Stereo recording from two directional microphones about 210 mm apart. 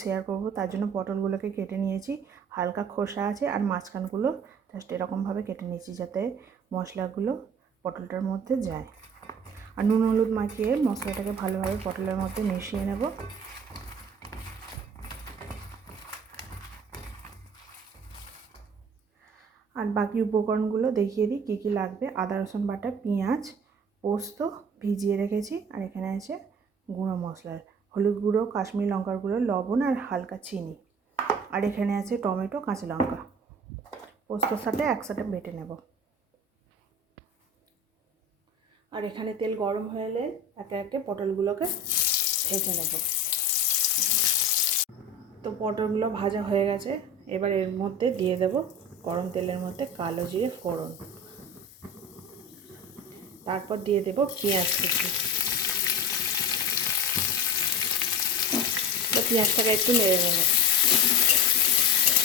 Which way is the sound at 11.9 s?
20° right (ahead or behind).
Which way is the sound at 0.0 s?
10° right (ahead or behind).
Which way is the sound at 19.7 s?
10° right (ahead or behind).